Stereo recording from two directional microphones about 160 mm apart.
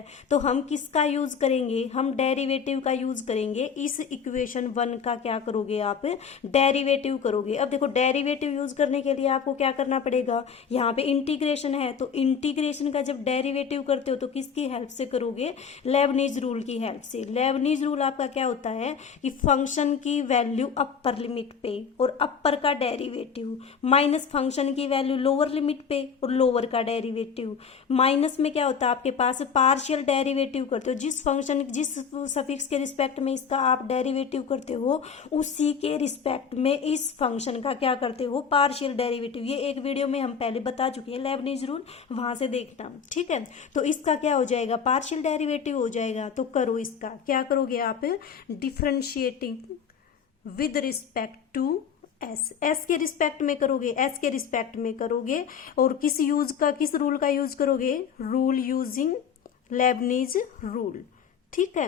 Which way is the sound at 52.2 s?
60° left (ahead or behind).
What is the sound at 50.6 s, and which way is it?
A woman's voice, 70° left (ahead or behind).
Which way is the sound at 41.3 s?
40° left (ahead or behind).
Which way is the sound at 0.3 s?
50° left (ahead or behind).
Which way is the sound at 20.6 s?
40° left (ahead or behind).